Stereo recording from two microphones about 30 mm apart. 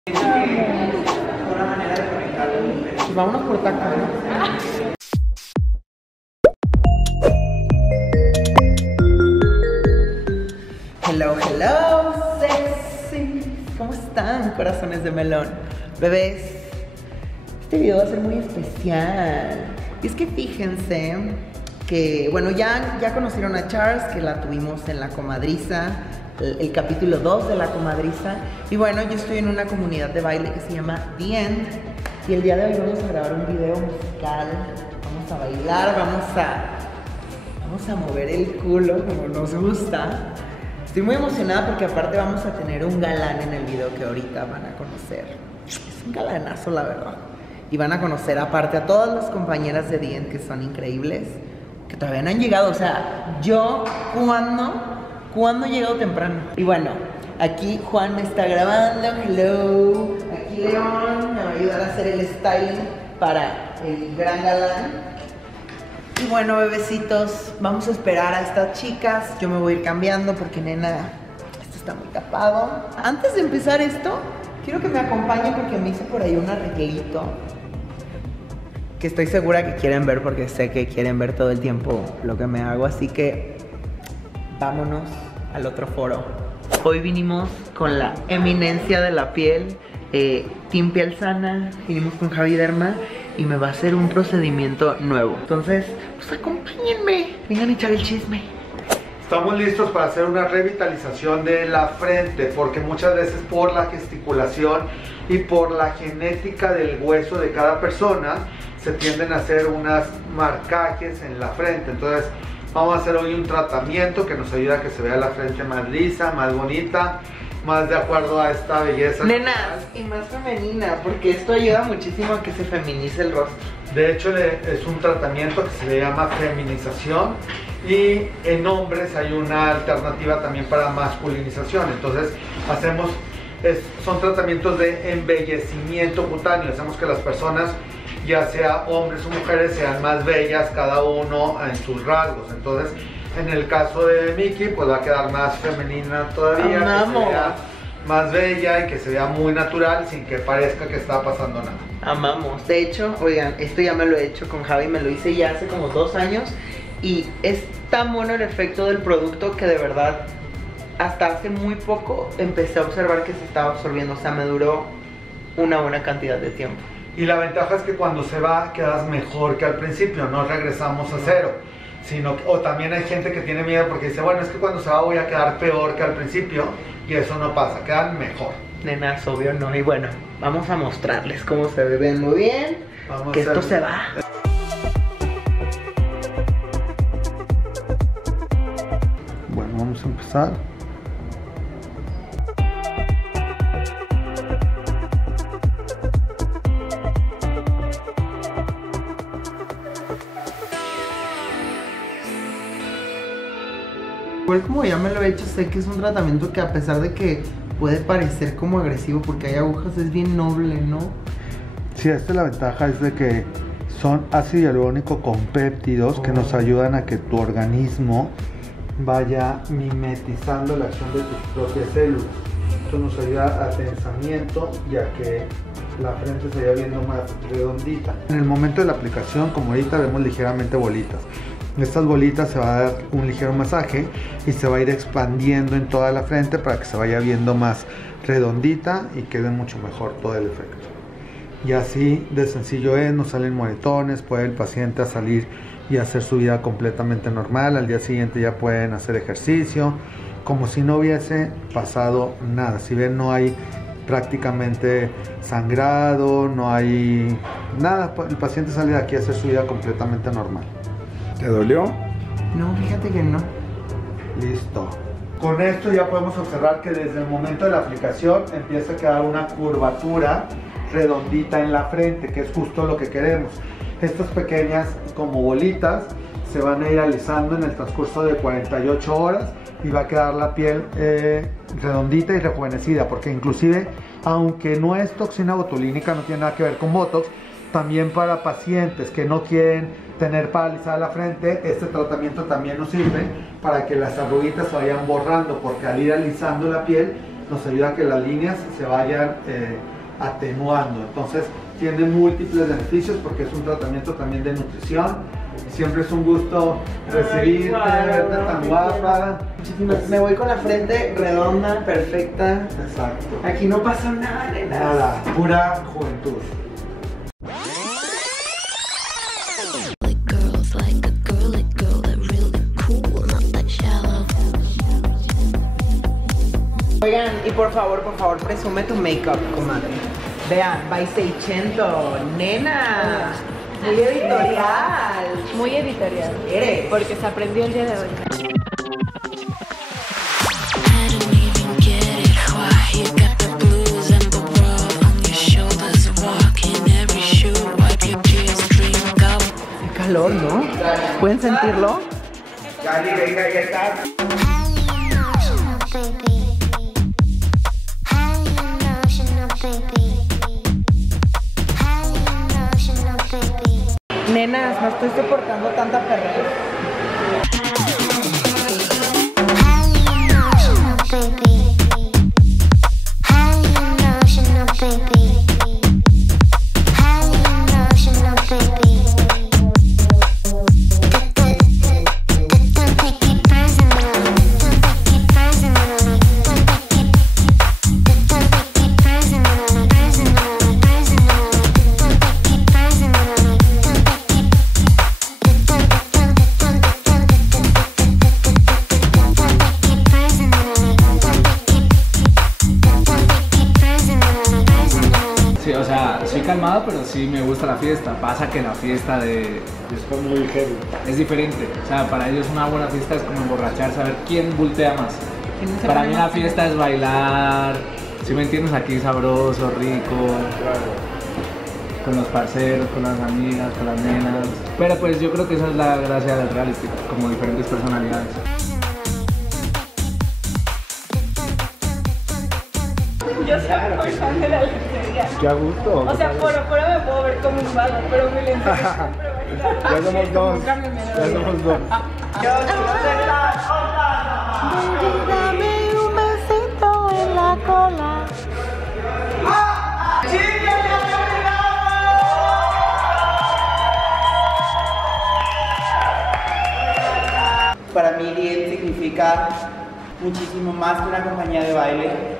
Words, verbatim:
Pues vámonos por tacos, ¿no? Hello, hello, sexy. ¿Cómo están, corazones de melón? Bebés, este video va a ser muy especial. Y es que fíjense que, bueno, ya, ya conocieron a Charles, que la tuvimos en La Comadriza, el, el capítulo dos de La Comadriza. Y bueno, yo estoy en una comunidad de baile que se llama The End. Y el día de hoy vamos a grabar un video musical. Vamos a bailar, vamos a, vamos a mover el culo como nos gusta. Estoy muy emocionada porque aparte vamos a tener un galán en el video que ahorita van a conocer. Es un galanazo, la verdad. Y van a conocer aparte a todas las compañeras de The End que son increíbles, que todavía no han llegado. O sea, yo, ¿cuándo? ¿Cuándo he llegado temprano? Y bueno, aquí Juan me está grabando. Hello. Aquí León me va a ayudar a hacer el styling para el gran galán. Y bueno, bebecitos, vamos a esperar a estas chicas. Yo me voy a ir cambiando porque, nena, esto está muy tapado. Antes de empezar esto, quiero que me acompañen porque me hice por ahí un arreglito que estoy segura que quieren ver porque sé que quieren ver todo el tiempo lo que me hago. Así que vámonos al otro foro. Hoy vinimos con la eminencia de la piel, eh, Team Piel Sana. Vinimos con Javi Derma y me va a hacer un procedimiento nuevo. Entonces, pues acompáñenme, vengan a echar el chisme. Estamos listos para hacer una revitalización de la frente, porque muchas veces por la gesticulación y por la genética del hueso de cada persona se tienden a hacer unas marcajes en la frente. Entonces vamos a hacer hoy un tratamiento que nos ayuda a que se vea la frente más lisa, más bonita, más de acuerdo a esta belleza. Nenas, y más femenina, porque esto ayuda muchísimo a que se feminice el rostro. De hecho, es un tratamiento que se le llama feminización, y en hombres hay una alternativa también para masculinización. Entonces hacemos, es, son tratamientos de embellecimiento cutáneo. Hacemos que las personas, ya sea hombres o mujeres, sean más bellas cada uno en sus rasgos. Entonces, en el caso de Miki, pues va a quedar más femenina todavía, que se vea más bella y que se vea muy natural sin que parezca que está pasando nada. Amamos. De hecho, oigan, esto ya me lo he hecho con Javi, me lo hice ya hace como dos años y es tan bueno el efecto del producto que de verdad hasta hace muy poco empecé a observar que se estaba absorbiendo. O sea, me duró una buena cantidad de tiempo. Y la ventaja es que cuando se va quedas mejor que al principio, no regresamos a cero. Sino, o también hay gente que tiene miedo porque dice, bueno, es que cuando se va voy a quedar peor que al principio, y eso no pasa, quedan mejor. Nenas, obvio no. Y bueno, vamos a mostrarles cómo se ven muy bien, vamos que esto se va. Bueno, vamos a empezar. Igual como ya me lo he hecho, sé que es un tratamiento que a pesar de que puede parecer como agresivo porque hay agujas, es bien noble, ¿no? Sí, esta es la ventaja, es de que son ácido hialurónico con péptidos oh. que nos ayudan a que tu organismo vaya mimetizando la acción de tus propias células. Esto nos ayuda a tensamiento y a que la frente se vaya viendo más redondita. En el momento de la aplicación, como ahorita vemos ligeramente bolitas. Estas bolitas se va a dar un ligero masaje y se va a ir expandiendo en toda la frente para que se vaya viendo más redondita y quede mucho mejor todo el efecto. Y así de sencillo es, no salen moretones, puede el paciente salir y hacer su vida completamente normal. Al día siguiente ya pueden hacer ejercicio, como si no hubiese pasado nada. Si ven, no hay prácticamente sangrado, no hay nada, el paciente sale de aquí a hacer su vida completamente normal. ¿Te dolió? No, fíjate que no. Listo. Con esto ya podemos observar que desde el momento de la aplicación empieza a quedar una curvatura redondita en la frente, que es justo lo que queremos. Estas pequeñas como bolitas se van a ir alisando en el transcurso de cuarenta y ocho horas y va a quedar la piel eh, redondita y rejuvenecida, porque inclusive aunque no es toxina botulínica, no tiene nada que ver con Botox, también para pacientes que no quieren tener paralizada la frente, este tratamiento también nos sirve para que las arruguitas se vayan borrando, porque al ir alisando la piel nos ayuda a que las líneas se vayan eh, atenuando. Entonces tiene múltiples beneficios porque es un tratamiento también de nutrición. Siempre es un gusto recibirte, verte tan guapa. Muchísimas. Me voy con la frente redonda, perfecta. Exacto. Aquí no pasa nada, nena. Nada, pura juventud. Oigan, y por favor, por favor, presume tu make-up, comadre. Vean, by Seicento, nena. Muy editorial. Muy editorial. Eres. Porque se aprendió el día de hoy. Qué calor, ¿no? ¿Pueden sentirlo? Nenas, no estoy soportando tanta perrera. Calmado, pero sí me gusta la fiesta. Pasa que la fiesta de... es muy heavy. Es diferente. O sea, para ellos una buena fiesta es como emborracharse, a ver quién voltea más. Para mí la fiesta es bailar, si me entiendes, aquí sabroso, rico. Claro. Con los parceros, con las amigas, con las nenas. Pero pues yo creo que esa es la gracia del reality, como diferentes personalidades. Yo soy muy fan de la lencería. Qué a gusto. O sea, por afuera me puedo ver como un vago, pero mi lencería siempre va a estar. Ya somos dos. Ya somos dos. Yo soy la otra. Dame un besito en la cola. Para mí, D N significa muchísimo más que una compañía de baile.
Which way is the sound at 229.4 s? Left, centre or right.
Centre.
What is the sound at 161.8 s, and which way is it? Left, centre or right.
A man's voice, centre.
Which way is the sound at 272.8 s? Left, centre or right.
Centre.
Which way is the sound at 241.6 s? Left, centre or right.
Left.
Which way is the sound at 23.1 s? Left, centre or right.
Centre.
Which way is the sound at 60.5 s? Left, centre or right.
Centre.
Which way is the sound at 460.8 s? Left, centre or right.
Centre.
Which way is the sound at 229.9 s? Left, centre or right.
Left.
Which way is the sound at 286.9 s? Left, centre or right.
Left.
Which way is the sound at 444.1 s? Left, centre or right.
Centre.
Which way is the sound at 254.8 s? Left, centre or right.
Left.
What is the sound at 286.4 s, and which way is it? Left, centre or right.
Music, left.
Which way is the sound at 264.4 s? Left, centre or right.
Left.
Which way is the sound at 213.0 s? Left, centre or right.
Centre.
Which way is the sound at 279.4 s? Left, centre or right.
Left.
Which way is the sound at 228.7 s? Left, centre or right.
Left.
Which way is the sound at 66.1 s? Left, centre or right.
Centre.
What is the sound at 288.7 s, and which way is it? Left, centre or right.
Speech, left.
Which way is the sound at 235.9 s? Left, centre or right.
Left.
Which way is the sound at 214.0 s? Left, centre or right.
Left.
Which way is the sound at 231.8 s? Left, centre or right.
Left.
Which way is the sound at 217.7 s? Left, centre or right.
Left.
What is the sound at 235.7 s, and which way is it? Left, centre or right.
Speech, centre.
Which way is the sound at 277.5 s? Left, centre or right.
Centre.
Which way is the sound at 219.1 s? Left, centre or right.
Centre.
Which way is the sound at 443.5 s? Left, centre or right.
Centre.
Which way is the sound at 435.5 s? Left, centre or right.
Centre.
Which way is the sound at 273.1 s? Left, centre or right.
Left.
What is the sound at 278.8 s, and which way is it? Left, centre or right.
Music, left.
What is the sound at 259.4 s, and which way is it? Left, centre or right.
Speech, centre.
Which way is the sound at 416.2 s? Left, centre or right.
Centre.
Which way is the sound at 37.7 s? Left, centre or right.
Centre.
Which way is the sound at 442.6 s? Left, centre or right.
Centre.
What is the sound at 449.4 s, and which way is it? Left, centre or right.
Music, centre.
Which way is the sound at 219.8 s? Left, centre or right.
Centre.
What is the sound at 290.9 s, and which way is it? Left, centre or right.
Speech, left.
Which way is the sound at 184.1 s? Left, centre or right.
Centre.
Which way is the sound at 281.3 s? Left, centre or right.
Left.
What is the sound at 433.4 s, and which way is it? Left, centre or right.
Speech, centre.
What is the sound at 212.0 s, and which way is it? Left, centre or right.
Speech, left.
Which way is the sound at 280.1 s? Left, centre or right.
Left.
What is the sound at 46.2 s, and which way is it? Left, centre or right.
A woman's voice, centre.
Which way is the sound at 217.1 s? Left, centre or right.
Left.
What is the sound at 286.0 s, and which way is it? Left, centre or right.
Speech, centre.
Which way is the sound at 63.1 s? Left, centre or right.
Right.